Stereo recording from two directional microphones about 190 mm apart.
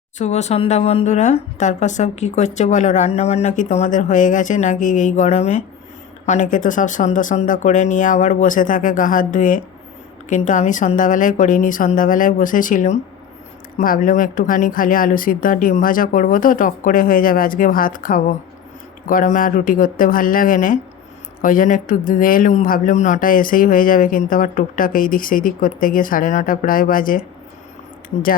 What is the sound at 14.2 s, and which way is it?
Speech, 45° left (ahead or behind).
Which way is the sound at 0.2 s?
35° left (ahead or behind).